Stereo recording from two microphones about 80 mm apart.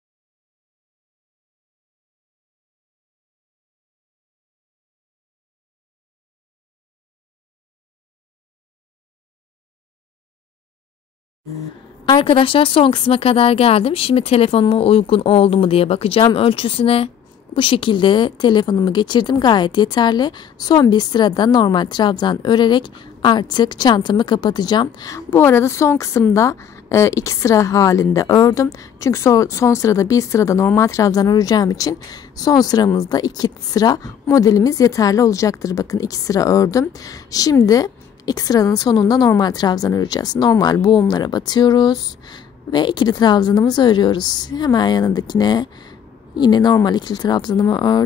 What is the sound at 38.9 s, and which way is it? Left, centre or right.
Speech, left.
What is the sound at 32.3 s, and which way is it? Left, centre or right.
A woman's voice, left.